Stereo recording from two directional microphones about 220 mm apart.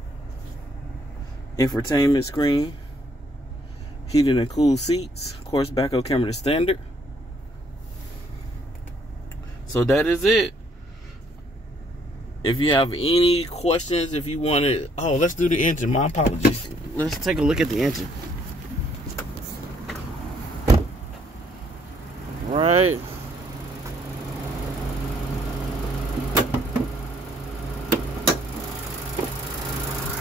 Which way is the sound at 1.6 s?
15° left (ahead or behind).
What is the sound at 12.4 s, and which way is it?
Speech, 20° left (ahead or behind).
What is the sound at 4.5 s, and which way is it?
Speech, 30° left (ahead or behind).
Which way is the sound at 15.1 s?
35° left (ahead or behind).